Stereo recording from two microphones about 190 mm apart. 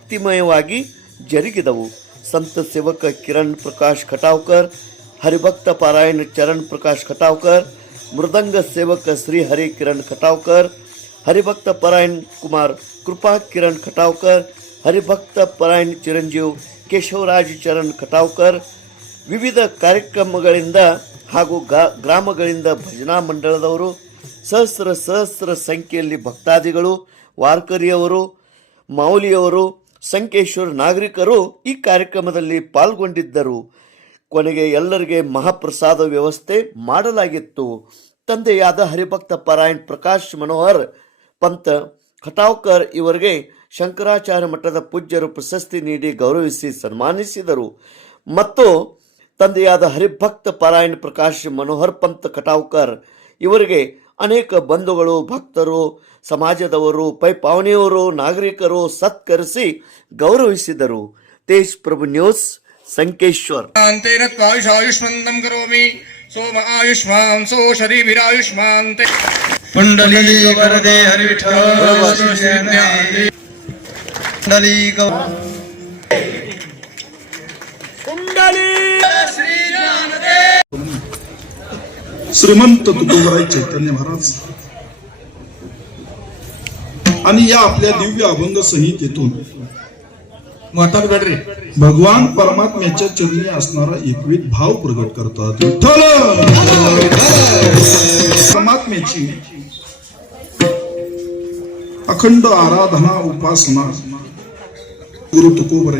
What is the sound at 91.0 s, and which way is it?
A man's voice, 30° left (ahead or behind).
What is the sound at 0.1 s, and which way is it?
A man's voice, 40° right (ahead or behind).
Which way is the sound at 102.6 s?
30° left (ahead or behind).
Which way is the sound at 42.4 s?
35° right (ahead or behind).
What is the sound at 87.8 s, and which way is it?
Speech, 30° left (ahead or behind).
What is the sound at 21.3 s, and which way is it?
Speech, 40° right (ahead or behind).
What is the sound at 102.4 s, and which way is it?
A man's voice, 50° left (ahead or behind).